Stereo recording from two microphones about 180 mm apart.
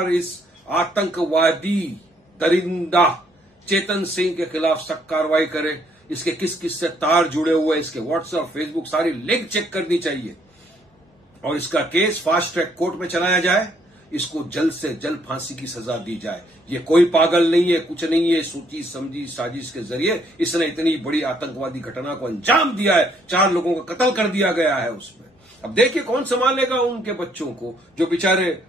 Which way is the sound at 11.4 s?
10° left (ahead or behind).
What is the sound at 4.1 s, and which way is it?
Speech, 5° left (ahead or behind).